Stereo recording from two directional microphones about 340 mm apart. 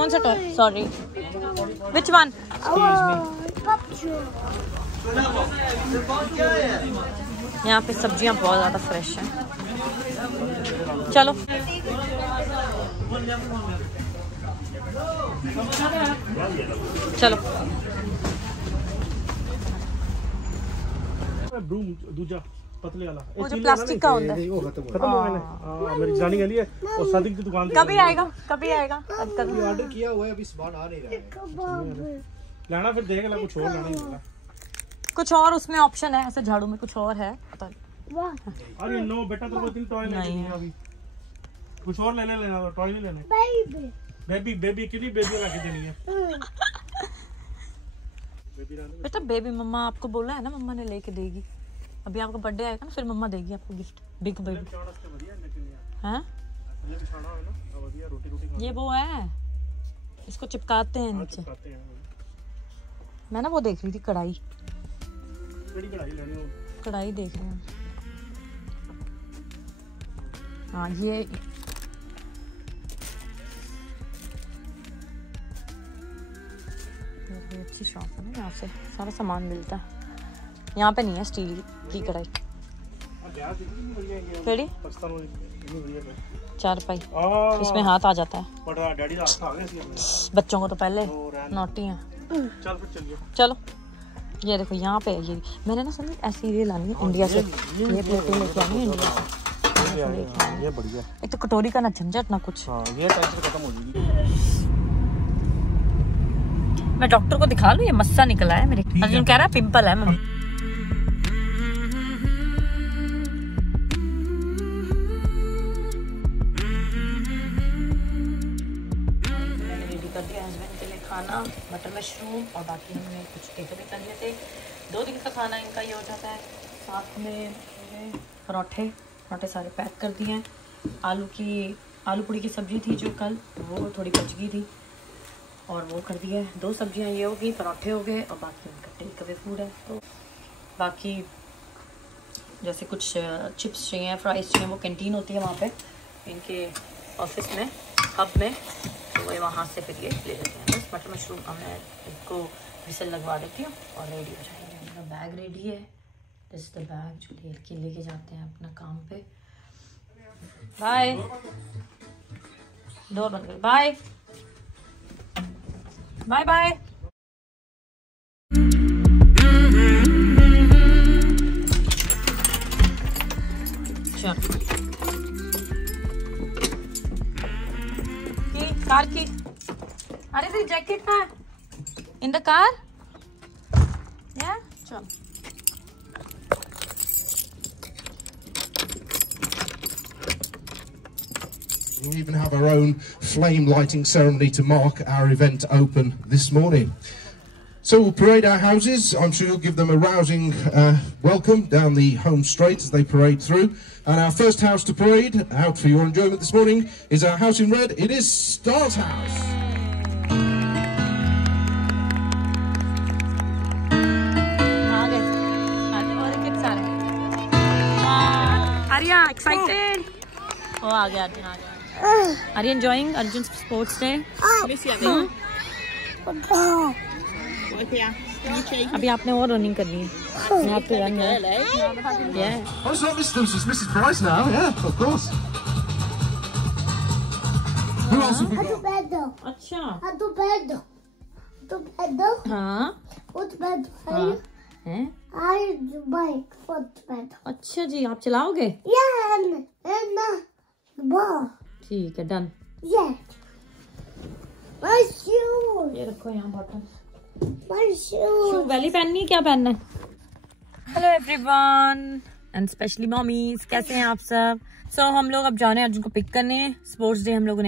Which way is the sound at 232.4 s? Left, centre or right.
Centre.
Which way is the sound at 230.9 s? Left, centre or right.
Centre.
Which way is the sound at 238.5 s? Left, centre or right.
Centre.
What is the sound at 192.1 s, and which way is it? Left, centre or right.
A man's voice, left.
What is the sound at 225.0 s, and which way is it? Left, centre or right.
A man's voice, centre.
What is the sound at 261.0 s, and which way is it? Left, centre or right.
Speech, centre.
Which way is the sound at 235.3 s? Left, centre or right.
Centre.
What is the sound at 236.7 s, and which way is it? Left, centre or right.
Music, centre.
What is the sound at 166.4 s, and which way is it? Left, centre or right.
A woman's voice, centre.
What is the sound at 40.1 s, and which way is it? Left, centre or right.
Speech, centre.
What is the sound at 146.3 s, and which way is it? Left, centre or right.
Stir, centre.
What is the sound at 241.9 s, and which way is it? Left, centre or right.
A man's voice, centre.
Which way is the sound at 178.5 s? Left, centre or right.
Centre.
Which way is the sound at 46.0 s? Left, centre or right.
Centre.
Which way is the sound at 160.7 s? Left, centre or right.
Centre.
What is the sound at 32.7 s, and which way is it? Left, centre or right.
Speech, centre.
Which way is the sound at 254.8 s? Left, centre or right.
Centre.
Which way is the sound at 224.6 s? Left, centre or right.
Left.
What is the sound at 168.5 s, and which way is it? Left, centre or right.
Music, centre.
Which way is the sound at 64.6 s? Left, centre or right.
Centre.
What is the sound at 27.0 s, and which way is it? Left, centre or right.
Speech, centre.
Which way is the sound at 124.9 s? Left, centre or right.
Centre.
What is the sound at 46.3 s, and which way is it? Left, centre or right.
Hiccup, centre.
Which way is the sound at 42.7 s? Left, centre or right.
Centre.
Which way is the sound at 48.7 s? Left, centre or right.
Centre.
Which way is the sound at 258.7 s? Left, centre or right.
Centre.